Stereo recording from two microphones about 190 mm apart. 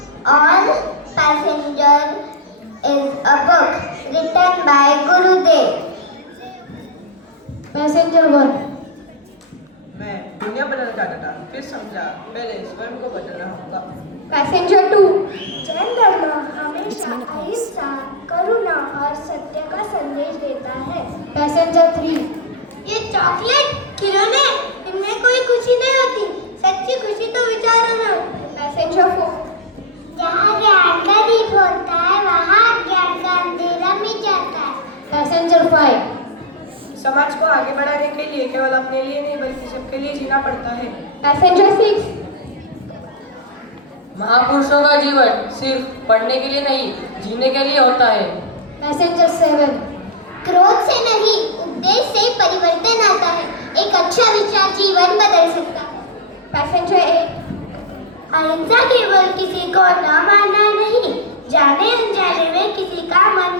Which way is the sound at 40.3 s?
60° left (ahead or behind).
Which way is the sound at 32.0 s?
65° left (ahead or behind).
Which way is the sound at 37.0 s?
65° left (ahead or behind).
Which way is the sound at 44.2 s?
65° left (ahead or behind).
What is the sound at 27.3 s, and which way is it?
A child's voice, 65° left (ahead or behind).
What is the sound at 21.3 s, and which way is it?
Music, 60° left (ahead or behind).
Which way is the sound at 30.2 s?
65° left (ahead or behind).